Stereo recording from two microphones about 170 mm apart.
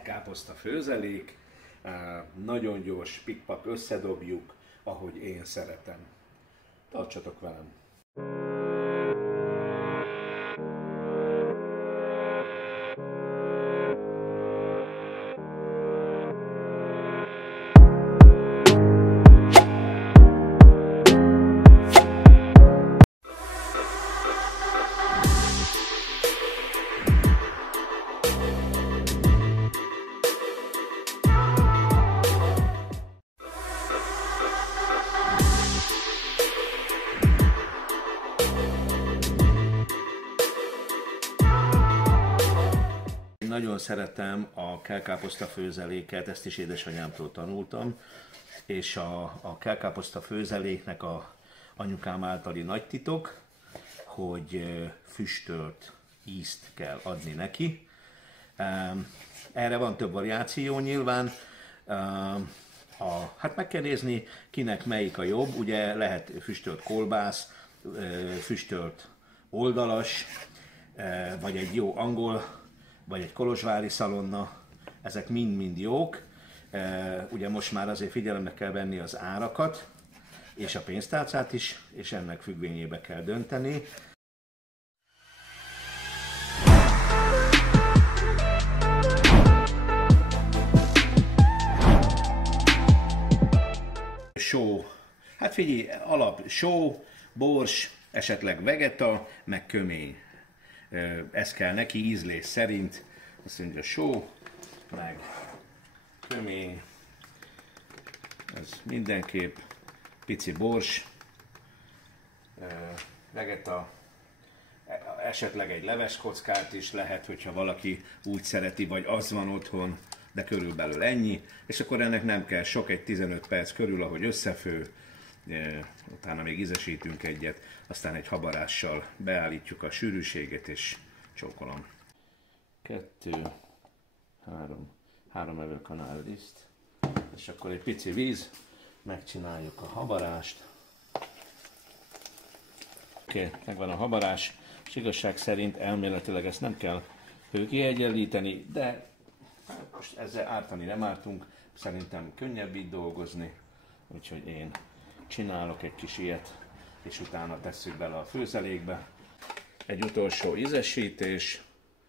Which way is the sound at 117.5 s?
50° left (ahead or behind).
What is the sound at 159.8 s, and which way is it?
Speech, 70° left (ahead or behind).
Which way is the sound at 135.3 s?
35° left (ahead or behind).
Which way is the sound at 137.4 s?
25° left (ahead or behind).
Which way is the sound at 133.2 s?
35° left (ahead or behind).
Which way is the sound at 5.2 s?
70° right (ahead or behind).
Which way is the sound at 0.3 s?
90° right.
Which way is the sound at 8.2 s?
Centre (ahead or behind).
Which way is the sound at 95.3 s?
45° left (ahead or behind).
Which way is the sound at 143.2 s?
40° left (ahead or behind).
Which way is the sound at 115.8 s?
30° left (ahead or behind).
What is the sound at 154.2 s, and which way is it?
A man's voice, 40° left (ahead or behind).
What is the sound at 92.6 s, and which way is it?
Music, centre (ahead or behind).